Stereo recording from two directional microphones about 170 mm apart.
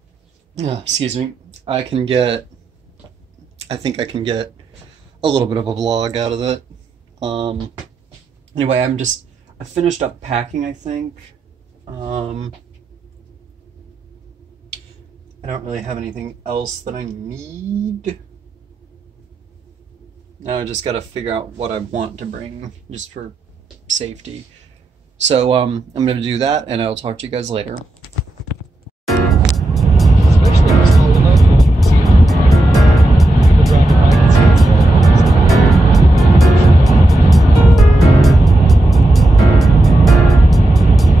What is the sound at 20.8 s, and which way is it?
Speech, 35° right (ahead or behind).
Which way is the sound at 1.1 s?
35° right (ahead or behind).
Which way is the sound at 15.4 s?
40° right (ahead or behind).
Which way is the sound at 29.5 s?
Centre (ahead or behind).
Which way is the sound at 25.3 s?
35° right (ahead or behind).